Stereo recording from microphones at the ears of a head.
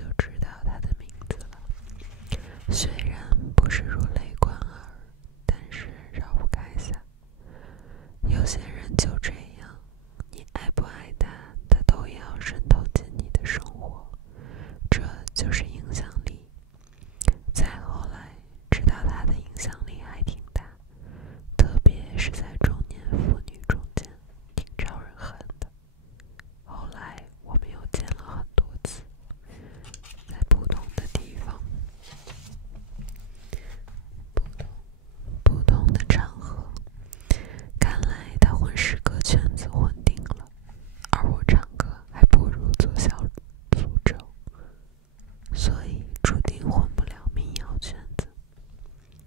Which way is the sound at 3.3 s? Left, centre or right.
Right.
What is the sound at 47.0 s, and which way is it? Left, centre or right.
Whispering, centre.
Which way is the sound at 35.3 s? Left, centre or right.
Right.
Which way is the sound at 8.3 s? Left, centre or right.
Right.